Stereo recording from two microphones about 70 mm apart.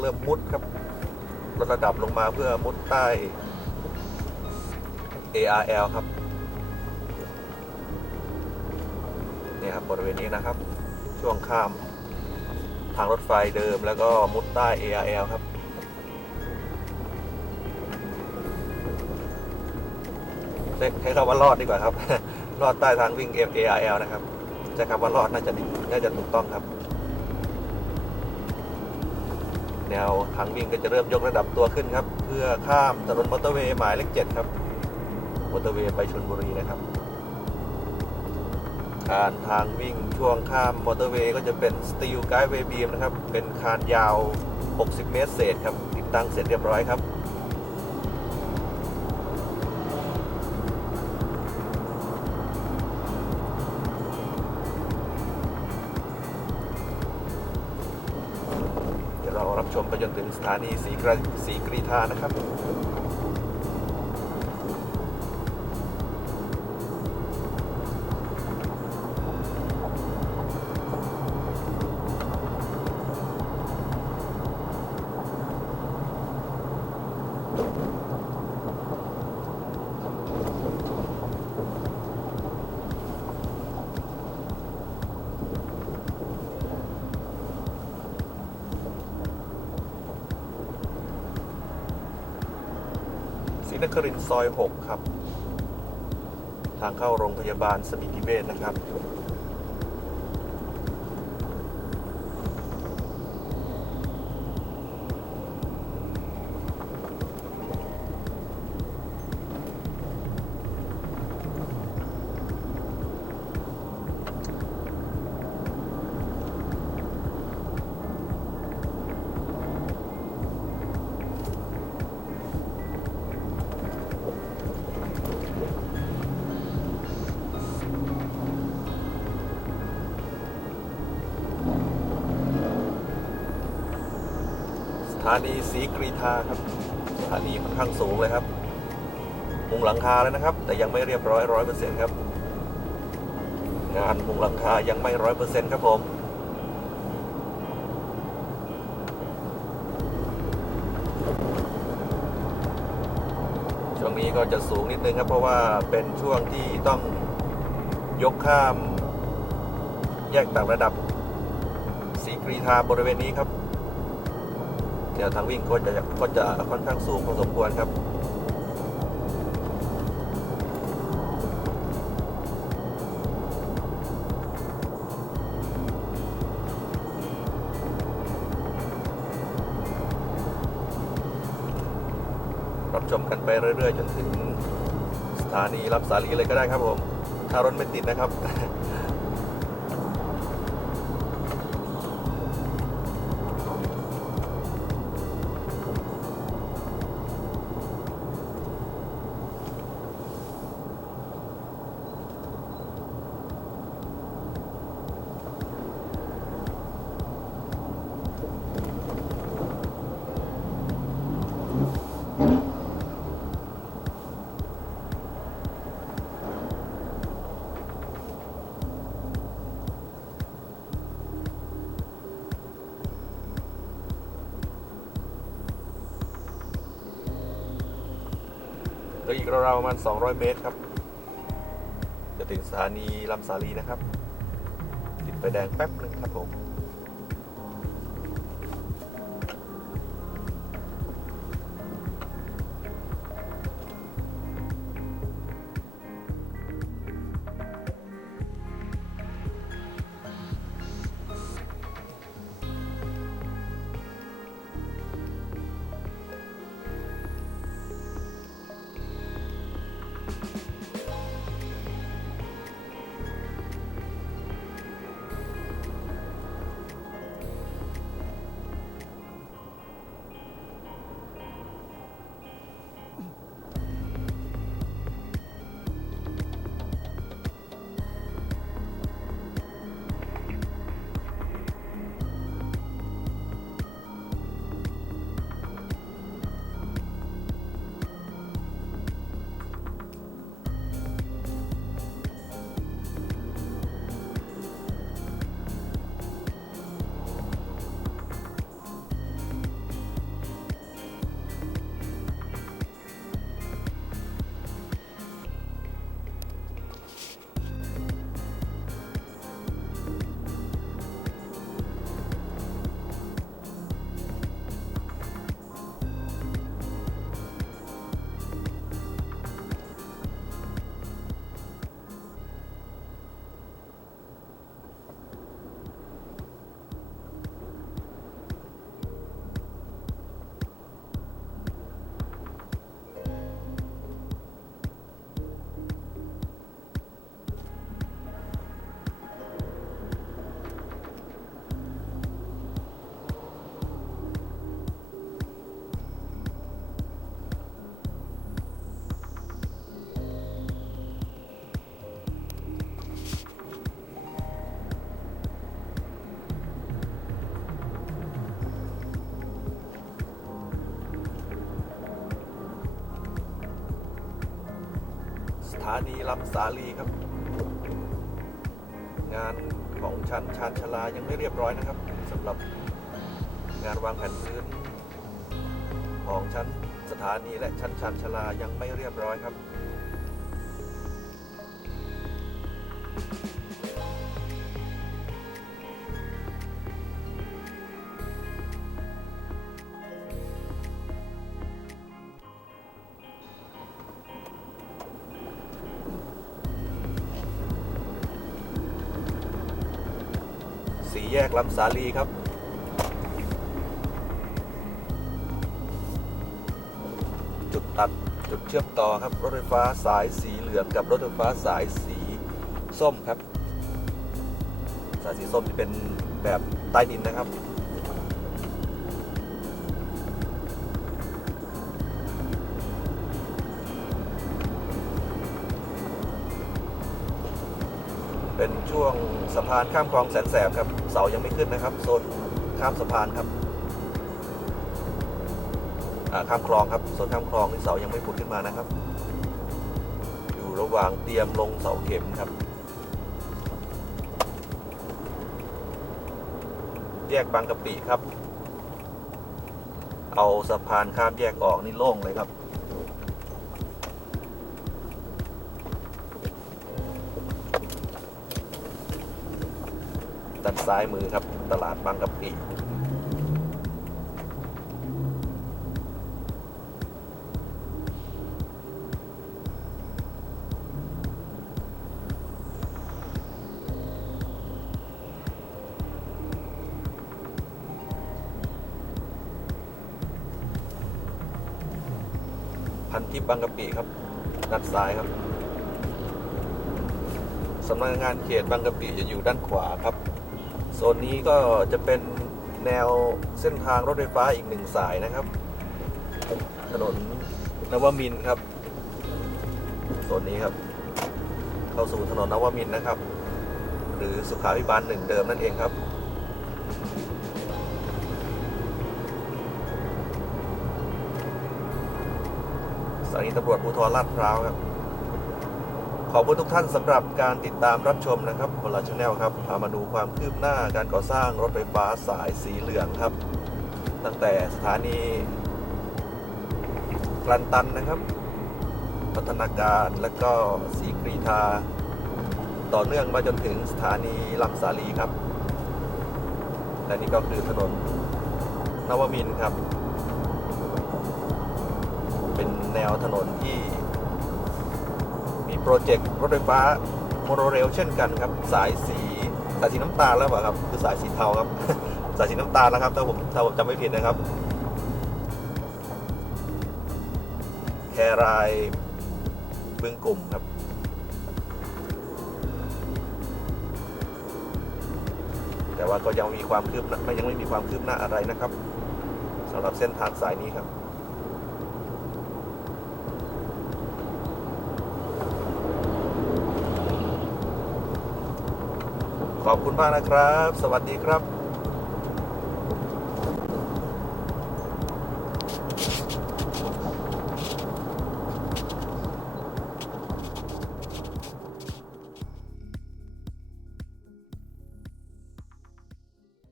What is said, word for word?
เริ่มมุดครับลดระดับลงมาเพื่อมุดใต้ เอ อาร์ แอล ครับนี่ครับบริเวณนี้นะครับช่วงข้ามทางรถไฟเดิมแล้วก็มุดใต้ เอ อาร์ แอล ครับให้คำว่ารอดดีกว่าครับรอดใต้ทางวิ่ง เอ อาร์ แอล นะครับจะคำว่ารอดน่าจะน่าจะถูกต้องครับแนวทางวิ่งก็จะเริ่มยกระดับตัวขึ้นครับเพื่อข้ามถนนมอเตอร์เวย์หมายเลขเจ็ดครับมอเตอร์เวย์ไปชลบุรีนะครับคานทางวิ่งช่วงข้ามมอเตอร์เวย์ก็จะเป็นสตีลไกด์เวย์บีมนะครับเป็นคานยาวหกสิบเมตรเศษครับติดตั้งเสร็จเรียบร้อยครับเดี๋ยวเรารับชมไปจนถึงสถานีศรีศรีกรีฑานะครับนครินทร์ซอยหกครับทางเข้าโรงพยาบาลสมิติเวชนะครับสถานีศรีกรีฑาครับสถานีค่อนข้างสูงเลยครับมุงหลังคาแล้วนะครับแต่ยังไม่เรียบร้อยร้อยเปอร์เซ็นต์ครับงานมุงหลังคายังไม่ร้อยเปอร์เซ็นต์ครับผมช่วงนี้ก็จะสูงนิดนึงครับเพราะว่าเป็นช่วงที่ต้องยกข้ามแยกต่างระดับศรีกรีฑาบริเวณนี้ครับ แนวทางวิ่งก็จะก็จะค่อนข้างสูงพอสมควรครับรับชมกันไปเรื่อยๆจนถึงสถานีรับสาลีเลยก็ได้ครับผมถ้ารถไม่ติดนะครับอีกราวๆประมาณสองร้อยเมตรครับจะถึงสถานีลำสาลีนะครับติดไฟแดงแป๊บนึงครับผม สถานีลำสาลีครับงานของชั้นชานชาลายังไม่เรียบร้อยนะครับสำหรับงานวางแผนพื้นของชั้นสถานีและชั้นชานชาลายังไม่เรียบร้อยครับสี่แยกลำสาลีครับจุดตัดจุดเชื่อมต่อครับรถไฟฟ้าสายสีเหลืองกับรถไฟฟ้าสายสีส้มครับสายสีส้มที่เป็นแบบใต้ดินนะครับเป็นช่วงสะพานข้ามคลองแสนแสบครับเสายังไม่ขึ้นนะครับโซนข้ามสะพานครับข้ามคลองครับโซนข้ามคลองที่เสายังไม่ผุดขึ้นมานะครับอยู่ระหว่างเตรียมลงเสาเข็มครับแยกบางกะปิครับเอาสะพานข้ามแยกออกนี่โล่งเลยครับด้านซ้ายมือครับตลาดบางกะปิพันทิพย์บางกะปิครับด้านซ้ายครับสำนักงานเขตบางกะปิจะอยู่ด้านขวาครับโซนนี้ก็จะเป็นแนวเส้นทางรถไฟฟ้าอีกหนึ่งสายนะครับถนนนวมินทร์ครับโซนนี้ครับเข้าสู่ถนนนวมินทร์นะครับหรือสุขาภิบาลหนึ่งเดิมนั่นเองครับสถานีตำรวจภูธรลาดพร้าวครับขอบคุณทุกท่านสำหรับการติดตามรับชมนะครับบน Channel ครับพามาดูความคืบหน้าการก่อสร้างรถไฟฟ้าสายสีเหลืองครับตั้งแต่สถานีกลันตันนะครับพัฒนาการและก็ศรีกรีฑาต่อเนื่องมาจนถึงสถานีลำสาลีครับและนี่ก็คือถนนนวมินทร์ครับเป็นแนวถนนที่โปรเจกต์รถไฟฟ้าโมโนเรลเช่นกันครับสายสีสายสีน้ำตาลแล้วเปล่าครับคือสายสีเทาครับ สายสีน้ำตาลนะครับถ้าผมถ้าผมจำไม่ผิดนะครับแครายบึงกลุ่มครับแต่ว่าก็ยังมีความคืบหน้ายังไม่มีความคืบหน้าอะไรนะครับสำหรับเส้นทางสายนี้ครับขอบคุณมากนะครับสวัสดีครับ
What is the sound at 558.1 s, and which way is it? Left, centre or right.
Speech, centre.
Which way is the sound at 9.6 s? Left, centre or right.
Centre.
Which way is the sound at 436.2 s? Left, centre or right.
Centre.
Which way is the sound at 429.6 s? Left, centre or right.
Centre.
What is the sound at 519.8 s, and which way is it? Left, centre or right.
Speech, centre.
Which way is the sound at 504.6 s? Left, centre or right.
Centre.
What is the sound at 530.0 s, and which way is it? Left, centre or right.
Speech, centre.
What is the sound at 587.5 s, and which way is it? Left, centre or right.
Vehicle, left.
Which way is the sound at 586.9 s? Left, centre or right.
Centre.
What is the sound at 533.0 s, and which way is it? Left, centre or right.
Speech, centre.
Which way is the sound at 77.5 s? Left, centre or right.
Centre.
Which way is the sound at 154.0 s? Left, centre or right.
Centre.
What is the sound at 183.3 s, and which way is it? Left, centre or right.
Vehicle, centre.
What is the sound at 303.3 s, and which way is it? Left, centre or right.
Music, centre.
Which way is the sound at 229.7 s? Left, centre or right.
Centre.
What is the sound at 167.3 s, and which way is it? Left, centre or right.
Speech, centre.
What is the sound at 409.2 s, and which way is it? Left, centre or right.
Speech, centre.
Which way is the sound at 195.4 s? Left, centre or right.
Centre.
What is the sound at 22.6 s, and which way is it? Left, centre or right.
Speech, centre.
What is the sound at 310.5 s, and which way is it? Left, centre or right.
Music, centre.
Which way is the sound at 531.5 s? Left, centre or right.
Centre.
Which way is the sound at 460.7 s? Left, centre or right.
Centre.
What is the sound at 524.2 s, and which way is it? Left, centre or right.
Speech, centre.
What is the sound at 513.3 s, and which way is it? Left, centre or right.
Speech, centre.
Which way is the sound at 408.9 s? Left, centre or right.
Centre.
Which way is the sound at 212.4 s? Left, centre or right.
Centre.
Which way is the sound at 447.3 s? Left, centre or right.
Centre.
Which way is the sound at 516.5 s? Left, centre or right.
Right.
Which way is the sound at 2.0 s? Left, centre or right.
Centre.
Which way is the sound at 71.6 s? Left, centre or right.
Centre.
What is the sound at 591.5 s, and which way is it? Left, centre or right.
Music, centre.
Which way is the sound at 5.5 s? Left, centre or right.
Centre.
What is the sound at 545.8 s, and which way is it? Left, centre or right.
Speech, centre.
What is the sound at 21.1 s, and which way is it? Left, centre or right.
Speech, centre.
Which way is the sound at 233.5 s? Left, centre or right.
Centre.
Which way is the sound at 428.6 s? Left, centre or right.
Centre.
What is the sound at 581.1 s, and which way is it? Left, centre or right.
Vehicle, centre.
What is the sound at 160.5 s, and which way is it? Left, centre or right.
Speech, centre.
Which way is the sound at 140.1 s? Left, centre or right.
Centre.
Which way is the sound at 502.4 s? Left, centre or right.
Centre.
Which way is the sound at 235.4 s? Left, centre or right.
Centre.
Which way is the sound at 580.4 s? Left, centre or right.
Right.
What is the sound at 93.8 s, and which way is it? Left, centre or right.
Speech, centre.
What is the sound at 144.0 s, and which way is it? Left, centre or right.
Speech, centre.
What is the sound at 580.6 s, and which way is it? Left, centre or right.
Speech, centre.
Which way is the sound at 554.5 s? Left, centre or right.
Centre.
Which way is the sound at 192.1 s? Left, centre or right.
Centre.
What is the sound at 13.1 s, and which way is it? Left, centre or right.
Speech, centre.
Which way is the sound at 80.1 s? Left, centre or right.
Centre.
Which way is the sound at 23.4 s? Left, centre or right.
Left.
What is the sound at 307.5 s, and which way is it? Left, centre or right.
Music, centre.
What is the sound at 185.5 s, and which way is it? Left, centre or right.
Speech, centre.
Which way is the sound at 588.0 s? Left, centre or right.
Centre.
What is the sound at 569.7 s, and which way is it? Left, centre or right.
Speech, centre.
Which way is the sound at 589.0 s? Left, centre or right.
Centre.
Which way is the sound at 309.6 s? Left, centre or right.
Centre.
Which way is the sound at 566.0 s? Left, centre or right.
Centre.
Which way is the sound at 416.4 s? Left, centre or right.
Centre.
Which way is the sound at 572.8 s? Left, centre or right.
Centre.